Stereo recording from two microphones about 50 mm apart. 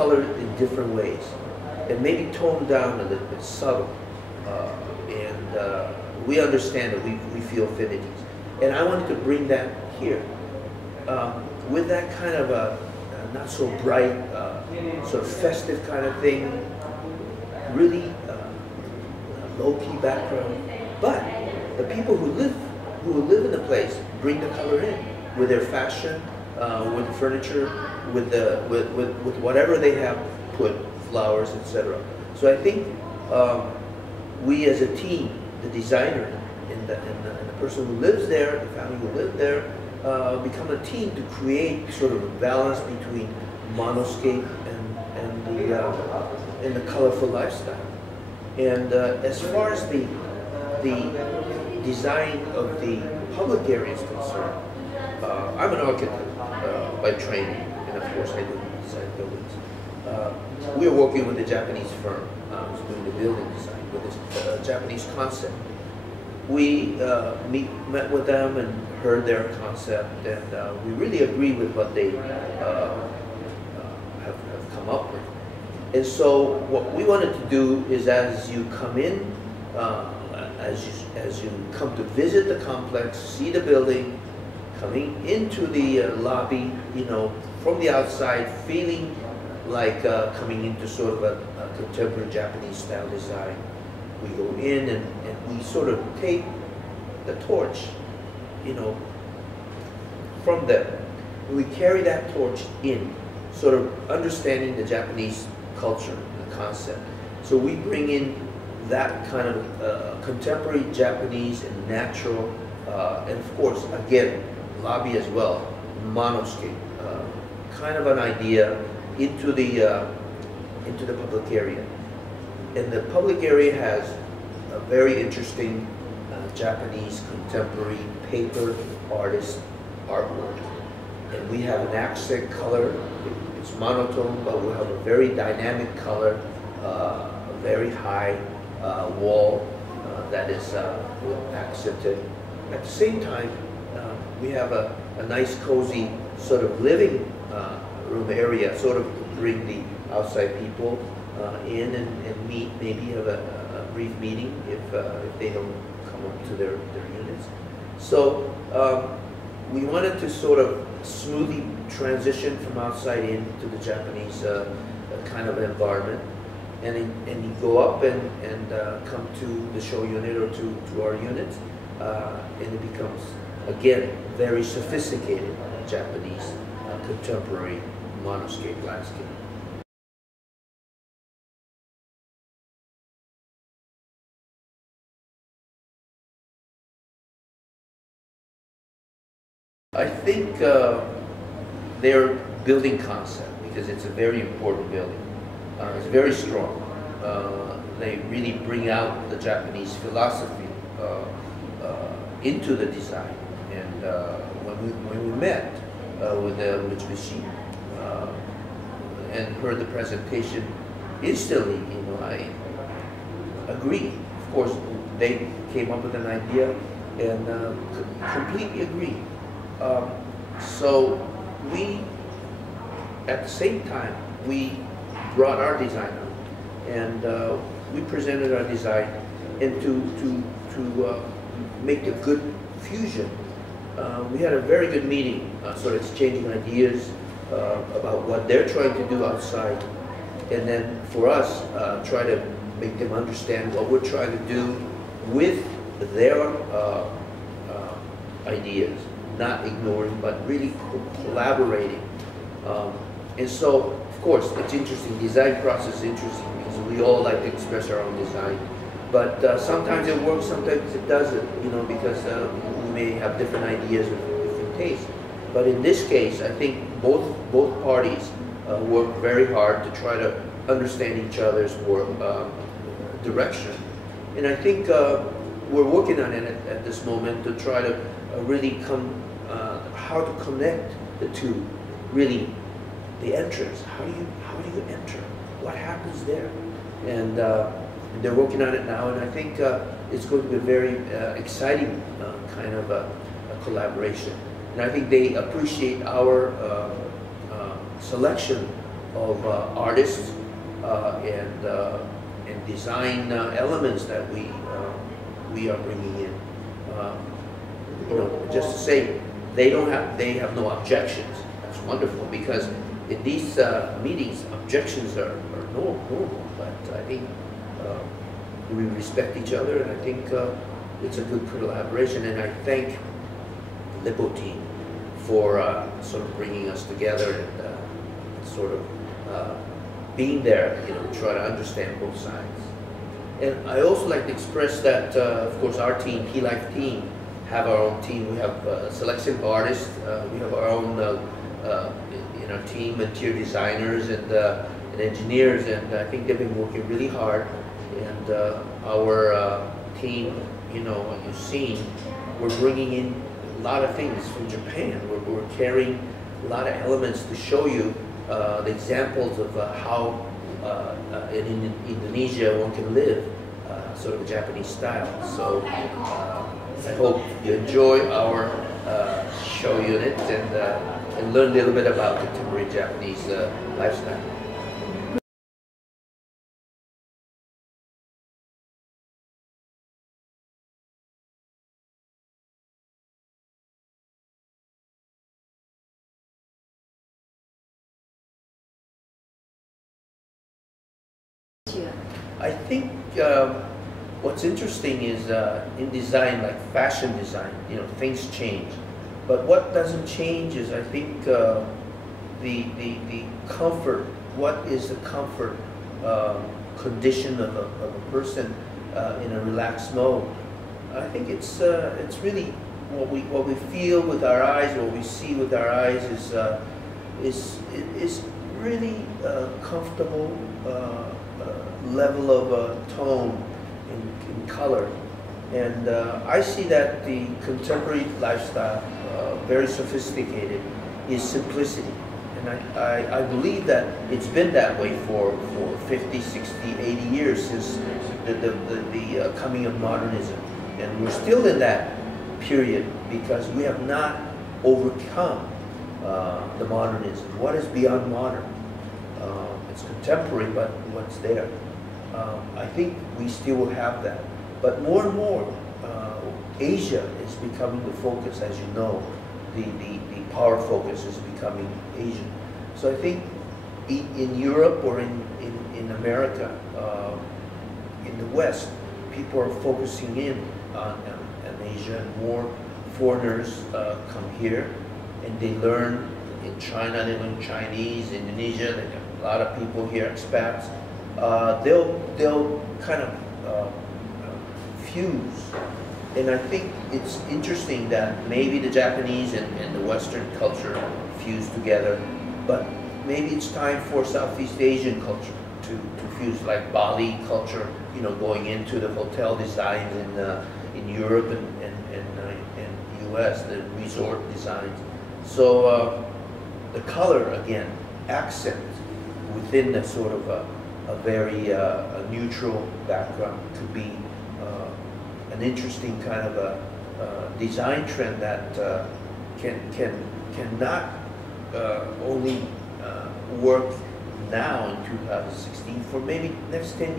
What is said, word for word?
color in different ways. It may be toned down a little bit, subtle, uh, and uh, we understand that we, we feel affinities. And I wanted to bring that here. Um, with that kind of a, a not so bright, uh, sort of festive kind of thing, really uh, low-key background. But the people who live, who live in the place bring the color in with their fashion, uh, with the furniture, with, the, with, with, with whatever they have put, flowers, et cetera. So I think um, we as a team, the designer and the, and, the, and the person who lives there, the family who live there, uh, become a team to create sort of a balance between monoscape and, and, the, uh, and the colorful lifestyle. And uh, as far as the, the design of the public area is concerned, uh, I'm an architect uh, by training, and of course I do design buildings. Uh, we are working with a Japanese firm uh, who's doing the building design with this uh, Japanese concept. We uh, meet, met with them and heard their concept, and uh, we really agree with what they uh, uh, have, have come up with. And so what we wanted to do is, as you come in, uh, as, you, as you come to visit the complex, see the building, coming into the uh, lobby, you know, from the outside, feeling like uh, coming into sort of a, a contemporary Japanese style design. We go in and, and we sort of take the torch, you know, from them. We carry that torch in, sort of understanding the Japanese culture, the concept. So we bring in that kind of uh, contemporary Japanese and natural, uh, and of course, again, lobby as well, monoscape, uh, kind of an idea into the uh, into the public area. And the public area has a very interesting uh, Japanese contemporary paper artist artwork. And we have an accent color. It's monotone, but we have a very dynamic color, uh, a very high uh, wall uh, that is uh, accented. At the same time, uh, we have a, a nice, cozy sort of living uh, room area, sort of to bring the outside people uh, in and, and meet, maybe have a, a brief meeting if, uh, if they don't come up to their, their units. So um, we wanted to sort of smoothly transition from outside in to the Japanese uh, kind of environment. And, in, and you go up and, and uh, come to the show unit or to, to our units, uh, and it becomes, again, very sophisticated Japanese uh, contemporary monoscape landscape. I think uh, their building concept, because it's a very important building, uh, is very strong. Uh, they really bring out the Japanese philosophy uh, uh, into the design. And uh, when, we, when we met uh, with the Mitsubishi uh, and heard the presentation, instantly, you know, I agree. Of course, they came up with an idea and uh, completely agree. Um, so we, at the same time, we brought our designer and uh, we presented our design, and to, to, to uh, make a good fusion, uh, we had a very good meeting, uh, sort of exchanging ideas uh, about what they're trying to do outside, and then for us, uh, try to make them understand what we're trying to do with their uh, uh, ideas. Not ignoring, but really collaborating. Um, and so, of course, it's interesting. Design process is interesting because we all like to express our own design. But uh, sometimes it works, sometimes it doesn't, you know, because uh, we may have different ideas or different tastes. But in this case, I think both, both parties uh, work very hard to try to understand each other's work, uh, direction. And I think uh, we're working on it at, at this moment to try to uh, really come Uh, how to connect the two, really the entrance. How do you how do you enter? What happens there? And uh, they're working on it now, and I think uh, it's going to be a very uh, exciting uh, kind of a, a collaboration. And I think they appreciate our uh, uh, selection of uh, artists uh, and uh, and design uh, elements that we uh, we are bringing in. Uh, you know, just to say, they don't have they have no objections. That's wonderful, because in these uh, meetings, objections are, are normal. But I think uh, we respect each other, and I think uh, it's a good collaboration. And I thank Lippo team for uh, sort of bringing us together and uh, sort of uh, being there, you know, try to understand both sides. And I also like to express that, uh, of course, our team, Key Life team, have our own team. We have uh, selection of artists. Uh, we have our own uh, uh, in, in our team, interior designers and, uh, and engineers, and I think they've been working really hard. And uh, our uh, team, you know, you've seen, we're bringing in a lot of things from Japan. We're, we're carrying a lot of elements to show you uh, the examples of uh, how uh, uh, in, in Indonesia one can live uh, sort of a Japanese style. So uh, I hope you enjoy our uh, show unit and, uh, and learn a little bit about contemporary Japanese uh, lifestyle. I think uh, what's interesting is uh, in design, like fashion design, you know, things change. But what doesn't change is, I think, uh, the, the, the comfort. What is the comfort uh, condition of a, of a person uh, in a relaxed mode? I think it's, uh, it's really what we, what we feel with our eyes, what we see with our eyes is, uh, is, is really uh, comfortable uh, level of uh, tone and, and color, and uh, I see that the contemporary lifestyle, uh, very sophisticated, is simplicity, and I, I, I believe that it's been that way for, for fifty, sixty, eighty years since the, the, the, the uh, coming of modernism, and we're still in that period because we have not overcome uh, the modernism. What is beyond modern? Uh, it's contemporary, but what's there? Um, I think we still will have that. But more and more, uh, Asia is becoming the focus, as you know. The, the, the power focus is becoming Asian. So I think in Europe or in, in, in America, uh, in the West, people are focusing in on, on, on Asia, and more foreigners uh, come here and they learn. In China, they learn Chinese. Indonesia, they have a lot of people here, expats. Uh, they'll they'll kind of uh, fuse, and I think it's interesting that maybe the Japanese and, and the Western culture fuse together, but maybe it's time for Southeast Asian culture to, to fuse, like Bali culture, you know, going into the hotel designs in uh, in Europe and and and, uh, and U S, the resort designs. So uh, the color again, accent within the sort of a a very uh, a neutral background could be uh, an interesting kind of a uh, design trend that uh, can can cannot uh, only uh, work now in two thousand sixteen for maybe next ten years.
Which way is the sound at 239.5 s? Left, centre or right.
Centre.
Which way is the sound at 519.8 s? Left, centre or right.
Centre.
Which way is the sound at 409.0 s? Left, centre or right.
Centre.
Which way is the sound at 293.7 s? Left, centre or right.
Centre.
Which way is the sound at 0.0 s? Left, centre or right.
Centre.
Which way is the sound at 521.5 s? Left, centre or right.
Centre.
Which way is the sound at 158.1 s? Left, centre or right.
Centre.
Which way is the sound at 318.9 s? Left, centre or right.
Centre.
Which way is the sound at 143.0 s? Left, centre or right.
Centre.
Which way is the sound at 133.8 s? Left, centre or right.
Centre.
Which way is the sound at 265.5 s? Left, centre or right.
Centre.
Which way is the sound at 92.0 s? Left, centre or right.
Centre.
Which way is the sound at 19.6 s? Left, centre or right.
Centre.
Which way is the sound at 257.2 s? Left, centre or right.
Centre.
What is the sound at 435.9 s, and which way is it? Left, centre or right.
A man's voice, centre.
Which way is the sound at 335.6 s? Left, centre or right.
Centre.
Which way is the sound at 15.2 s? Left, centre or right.
Centre.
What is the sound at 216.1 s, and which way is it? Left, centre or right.
Speech, centre.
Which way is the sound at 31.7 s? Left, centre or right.
Centre.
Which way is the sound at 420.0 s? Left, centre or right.
Right.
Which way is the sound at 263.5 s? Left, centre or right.
Centre.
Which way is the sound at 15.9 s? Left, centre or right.
Centre.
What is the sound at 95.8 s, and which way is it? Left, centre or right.
A man's voice, centre.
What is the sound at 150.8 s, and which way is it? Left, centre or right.
Speech, right.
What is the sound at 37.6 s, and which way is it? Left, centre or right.
A man's voice, centre.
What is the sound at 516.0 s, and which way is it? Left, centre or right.
A man's voice, centre.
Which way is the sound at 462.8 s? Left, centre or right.
Centre.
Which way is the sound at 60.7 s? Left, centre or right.
Centre.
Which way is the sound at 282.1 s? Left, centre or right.
Centre.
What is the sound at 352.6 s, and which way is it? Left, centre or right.
Speech, centre.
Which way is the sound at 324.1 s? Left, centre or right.
Centre.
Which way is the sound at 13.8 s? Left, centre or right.
Centre.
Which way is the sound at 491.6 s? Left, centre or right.
Centre.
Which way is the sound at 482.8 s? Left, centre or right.
Centre.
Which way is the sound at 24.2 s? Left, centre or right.
Centre.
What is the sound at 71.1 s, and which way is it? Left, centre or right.
A man's voice, centre.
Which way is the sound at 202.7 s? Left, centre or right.
Centre.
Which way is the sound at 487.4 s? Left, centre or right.
Centre.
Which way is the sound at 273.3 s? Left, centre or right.
Centre.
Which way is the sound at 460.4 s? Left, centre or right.
Right.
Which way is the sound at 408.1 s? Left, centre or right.
Right.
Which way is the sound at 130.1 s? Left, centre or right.
Centre.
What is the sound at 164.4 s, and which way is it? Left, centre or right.
A man's voice, centre.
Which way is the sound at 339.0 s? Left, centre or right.
Centre.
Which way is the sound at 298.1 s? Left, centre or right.
Centre.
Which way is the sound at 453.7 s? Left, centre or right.
Centre.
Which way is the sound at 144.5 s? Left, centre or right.
Centre.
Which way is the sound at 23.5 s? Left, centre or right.
Centre.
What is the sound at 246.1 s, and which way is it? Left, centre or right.
A man's voice, centre.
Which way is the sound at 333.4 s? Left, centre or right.
Centre.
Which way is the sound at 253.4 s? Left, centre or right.
Centre.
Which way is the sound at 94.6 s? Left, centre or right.
Centre.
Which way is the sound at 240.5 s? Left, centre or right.
Centre.